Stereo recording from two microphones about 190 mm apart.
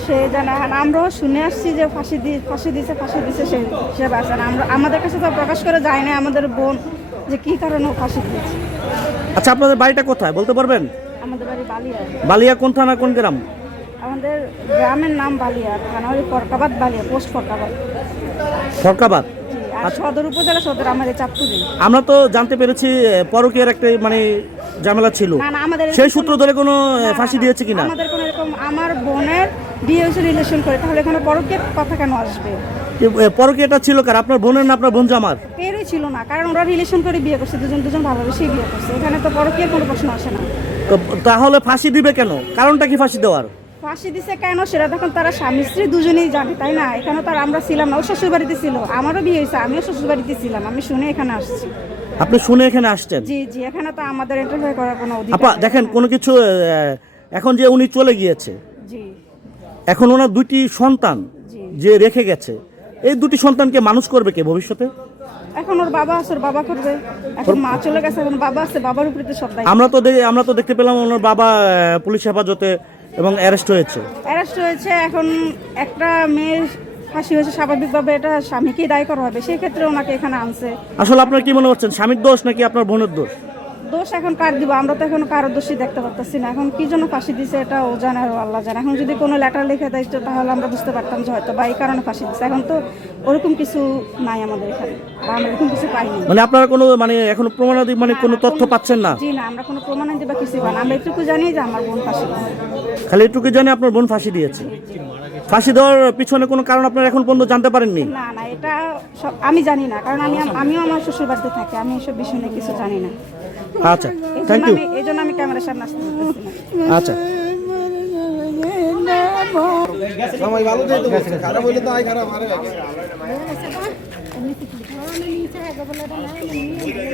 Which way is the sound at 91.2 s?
Centre (ahead or behind).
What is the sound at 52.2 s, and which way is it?
Speech, 15° right (ahead or behind).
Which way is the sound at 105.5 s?
15° right (ahead or behind).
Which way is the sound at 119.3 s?
10° right (ahead or behind).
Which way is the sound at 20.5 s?
5° right (ahead or behind).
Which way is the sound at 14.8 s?
5° right (ahead or behind).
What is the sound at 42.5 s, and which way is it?
A woman's voice, 15° right (ahead or behind).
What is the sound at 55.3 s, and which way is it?
Speech, 15° right (ahead or behind).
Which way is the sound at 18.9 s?
10° right (ahead or behind).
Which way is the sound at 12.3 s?
15° right (ahead or behind).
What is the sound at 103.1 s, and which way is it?
A man's voice, 15° right (ahead or behind).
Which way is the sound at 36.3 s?
5° right (ahead or behind).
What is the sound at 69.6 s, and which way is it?
A man's voice, 15° right (ahead or behind).